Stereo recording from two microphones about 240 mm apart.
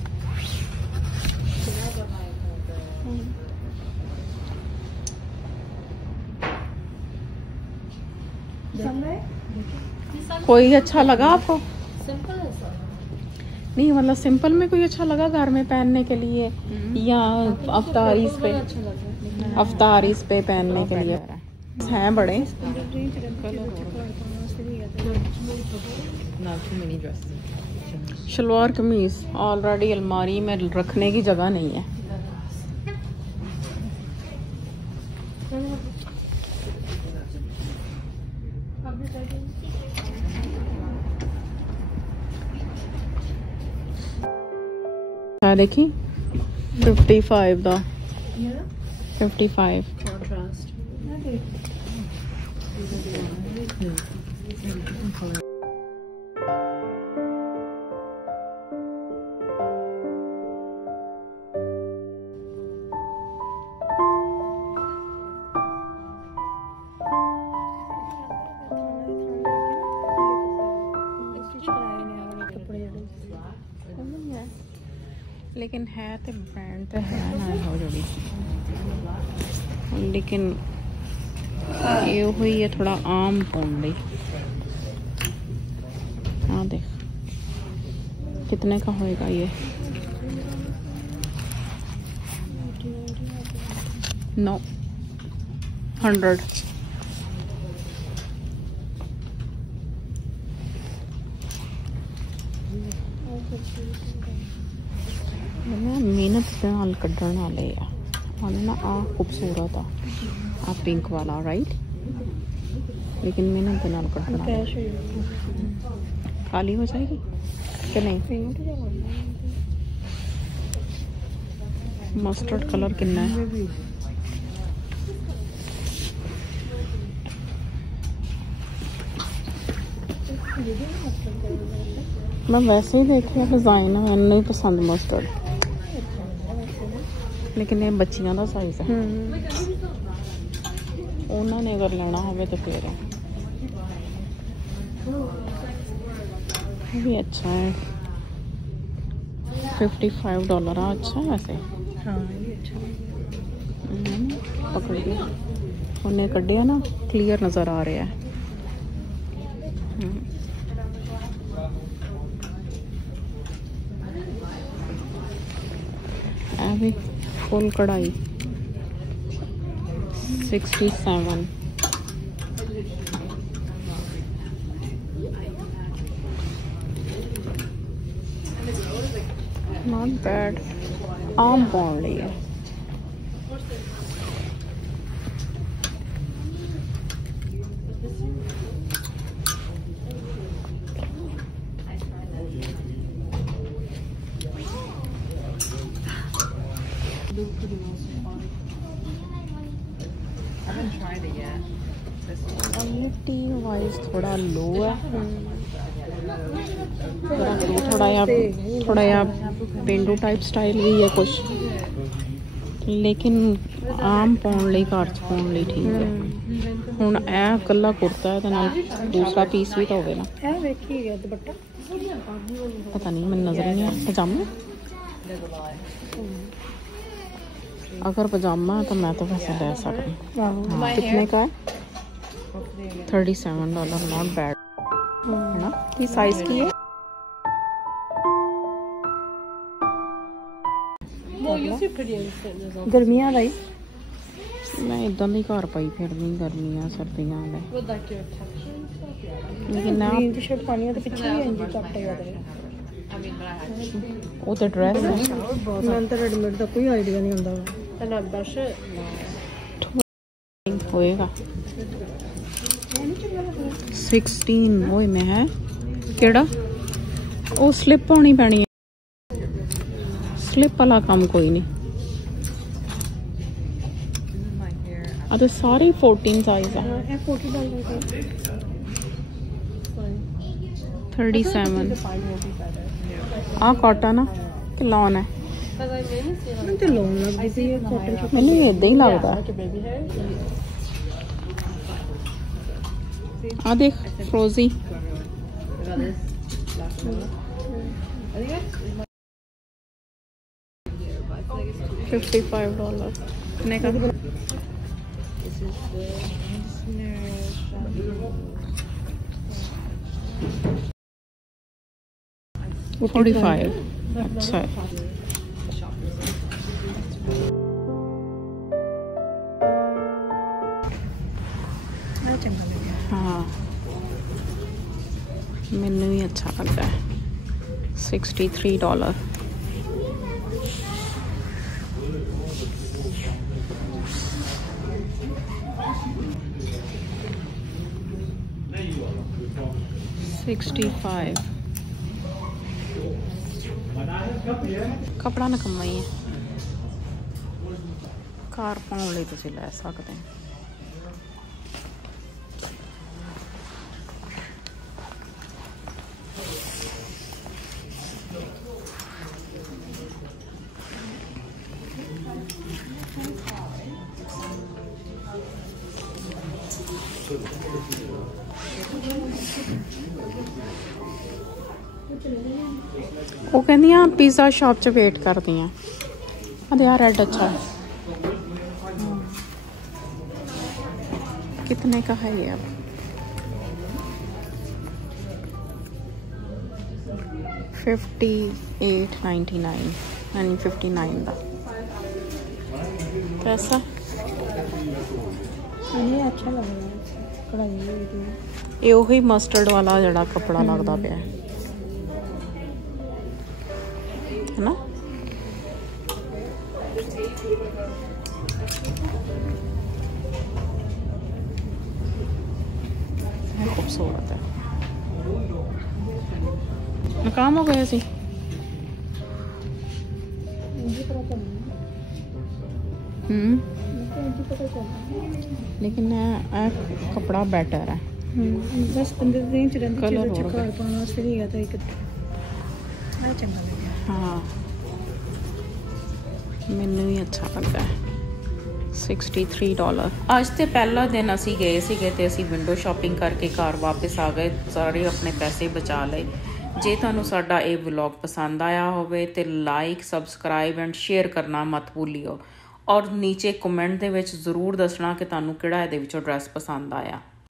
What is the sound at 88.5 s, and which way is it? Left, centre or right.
Speech, centre.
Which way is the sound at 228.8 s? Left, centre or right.
Centre.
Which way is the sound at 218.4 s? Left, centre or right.
Centre.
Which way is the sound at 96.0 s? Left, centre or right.
Centre.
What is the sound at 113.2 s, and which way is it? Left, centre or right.
Speech, centre.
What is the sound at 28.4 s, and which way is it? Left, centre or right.
A woman's voice, centre.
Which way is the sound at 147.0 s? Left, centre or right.
Centre.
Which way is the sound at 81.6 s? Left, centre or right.
Centre.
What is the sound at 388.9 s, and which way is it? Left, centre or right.
Speech, centre.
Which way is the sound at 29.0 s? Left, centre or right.
Centre.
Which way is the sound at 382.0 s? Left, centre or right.
Centre.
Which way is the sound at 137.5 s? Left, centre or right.
Centre.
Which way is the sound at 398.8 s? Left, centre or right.
Right.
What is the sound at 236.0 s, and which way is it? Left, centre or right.
Speech, centre.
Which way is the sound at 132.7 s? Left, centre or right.
Centre.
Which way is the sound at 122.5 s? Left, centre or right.
Centre.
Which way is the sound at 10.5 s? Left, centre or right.
Centre.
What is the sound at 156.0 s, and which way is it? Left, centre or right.
A woman's voice, centre.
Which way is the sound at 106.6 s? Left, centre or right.
Centre.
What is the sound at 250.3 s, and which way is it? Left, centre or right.
A woman's voice, centre.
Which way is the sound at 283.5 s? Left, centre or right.
Centre.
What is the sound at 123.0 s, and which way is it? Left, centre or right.
Speech, centre.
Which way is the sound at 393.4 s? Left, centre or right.
Right.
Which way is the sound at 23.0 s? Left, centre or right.
Centre.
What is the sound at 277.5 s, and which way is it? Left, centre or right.
A woman's voice, centre.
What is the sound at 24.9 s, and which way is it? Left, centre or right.
A woman's voice, centre.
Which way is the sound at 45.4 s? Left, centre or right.
Centre.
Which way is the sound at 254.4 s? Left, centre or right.
Left.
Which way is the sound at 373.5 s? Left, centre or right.
Centre.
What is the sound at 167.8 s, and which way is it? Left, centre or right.
Speech, centre.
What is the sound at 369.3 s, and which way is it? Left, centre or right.
Speech, left.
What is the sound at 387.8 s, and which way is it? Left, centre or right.
A woman's voice, centre.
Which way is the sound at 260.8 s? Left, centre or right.
Left.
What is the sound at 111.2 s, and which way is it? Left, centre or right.
Speech, centre.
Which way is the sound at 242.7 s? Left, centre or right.
Centre.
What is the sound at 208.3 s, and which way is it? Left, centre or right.
A woman's voice, centre.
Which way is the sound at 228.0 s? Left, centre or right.
Centre.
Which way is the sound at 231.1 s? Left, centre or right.
Centre.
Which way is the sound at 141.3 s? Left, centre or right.
Centre.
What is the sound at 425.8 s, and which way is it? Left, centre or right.
A woman's voice, centre.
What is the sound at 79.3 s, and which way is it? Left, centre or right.
Speech, centre.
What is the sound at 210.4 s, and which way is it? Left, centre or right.
Speech, left.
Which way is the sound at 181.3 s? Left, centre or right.
Centre.